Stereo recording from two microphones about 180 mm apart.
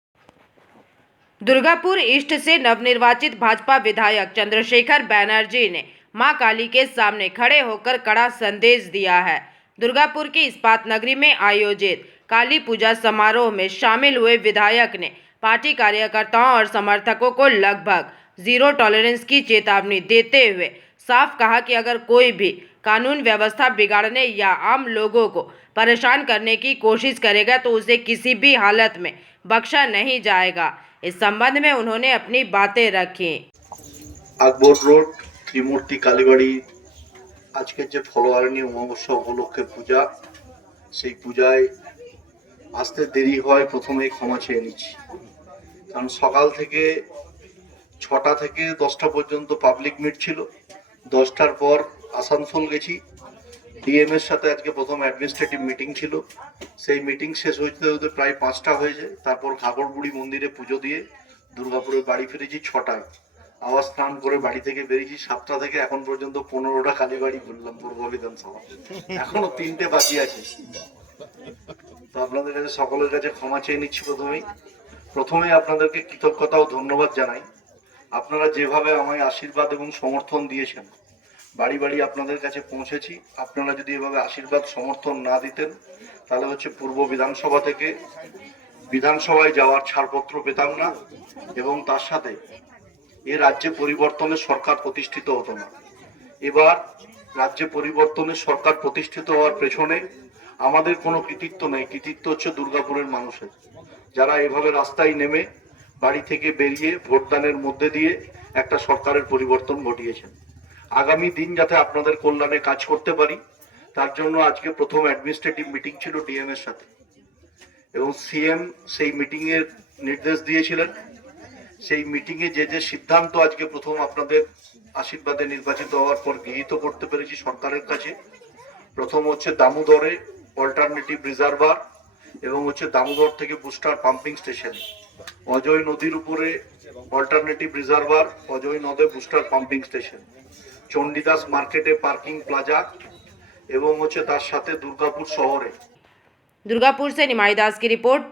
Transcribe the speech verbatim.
Durgapur east से नवनिर्वाचित भाजपा विधायक चंद्रशेखर बैनर्जी ने मां काली के सामने खड़े होकर कड़ा संदेश दिया है। दुर्गापुर की इस्पात नगरी में आयोजित काली पूजा समारोह में शामिल हुए विधायक ने पार्टी कार्यकर्ताओं और समर्थकों को लगभग जीरो टॉलरेंस की चेतावनी देते हुए साफ कहा कि अगर कोई भी कानून व्यवस्था बिगाड़ने या आम लोगों को परेशान करने की कोशिश करेगा तो उसे किसी भी हालत में बख्शा नहीं जाएगा। इस संबंध में उन्होंने अपनी बातें रखी। আকবর রোড ত্রিমূর্তি কালীবাড়ি আজকে যে ফলোয়ারিনী অমাবস্যা উপলক্ষে পূজা, সেই পূজায় আসতে দেরি হয় প্রথমেই ক্ষমা চেয়ে নিচ্ছি। কারণ সকাল থেকে ছটা থেকে দশটা পর্যন্ত পাবলিক মিট ছিল, দশটার পর আসানসোল গেছি, ডিএম এর সাথে আজকে প্রথম অ্যাডমিনিস্ট্রেটিভ মিটিং ছিল, সেই মিটিং শেষ হতে হতে প্রায় পাঁচটা হয়ে যায়। তারপর ঘাগরবুড়ি মন্দিরে পুজো দিয়ে দুর্গাপুরে বাড়ি ফিরেছি ছটায়, আবার স্নান করে বাড়ি থেকে বেরিয়েছি সাতটা থেকে এখন পর্যন্ত পনেরোটা কালীবাড়ি ঘুরলাম পূর্ব বিধানসভা, এখনো তিনটে বাকি আছে। তো আপনাদের কাছে সকলের কাছে ক্ষমা চেয়ে নিচ্ছি। প্রথমেই প্রথমে আপনাদেরকে কৃতজ্ঞতা ও ধন্যবাদ জানাই। আপনারা যেভাবে আমায় আশীর্বাদ এবং সমর্থন দিয়েছেন, বাড়ি বাড়ি আপনাদের কাছে পৌঁছেছি। আপনারা যদি এভাবে আশীর্বাদ সমর্থন না দিতেন তাহলে হচ্ছে পূর্ব বিধানসভা থেকে বিধানসভায় যাওয়ার ছাড়পত্র পেতাম না এবং তার সাথে এ রাজ্যে পরিবর্তনের সরকার প্রতিষ্ঠিত হতো না। এবার রাজ্যে পরিবর্তনের সরকার প্রতিষ্ঠিত হওয়ার পেছনে আমাদের কোনো কৃতিত্ব নেই, কৃতিত্ব হচ্ছে দুর্গাপুরের মানুষের, যারা এভাবে রাস্তায় নেমে বাড়ি থেকে বেরিয়ে ভোটদানের মধ্যে দিয়ে একটা সরকারের পরিবর্তন ঘটিয়েছেন। আগামী দিন যাতে আপনাদের কল্যাণে কাজ করতে পারি তার জন্য আজকে প্রথম অ্যাডমিনিস্ট্রেটিভ মিটিং ছিল ডিএম এর সাথে এবং সিএম সেই মিটিং এর নির্দেশ দিয়েছিলেন। সেই মিটিং এ যে যে সিদ্ধান্ত আজকে প্রথম আপনাদের আশীর্বাদে নির্বাচিত হওয়ার পর গৃহীত করতে পেরেছি সরকারের কাছে, প্রথম হচ্ছে দামোদরে অল্টারনেটিভ রিজার্ভার এবং হচ্ছে দামোদর থেকে বুস্টার পাম্পিং স্টেশন, অজয় নদীর উপরে অল্টারনেটিভ রিজার্ভার, অজয় নদে বুস্টার পাম্পিং স্টেশন, চণ্ডীদাস মার্কেটে পার্কিং প্লাজা এবং হচ্ছে তার সাথে দুর্গাপুর শহরে। दुर्गापुर से निमाई दास की रिपोर्ट।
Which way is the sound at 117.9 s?
65° left (ahead or behind).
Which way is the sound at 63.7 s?
65° left (ahead or behind).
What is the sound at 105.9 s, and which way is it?
Speech, 65° left (ahead or behind).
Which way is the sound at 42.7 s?
65° left (ahead or behind).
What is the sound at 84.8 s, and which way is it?
A man's voice, 70° left (ahead or behind).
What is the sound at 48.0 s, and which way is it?
Speech, 65° left (ahead or behind).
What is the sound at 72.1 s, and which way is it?
Speech, 65° left (ahead or behind).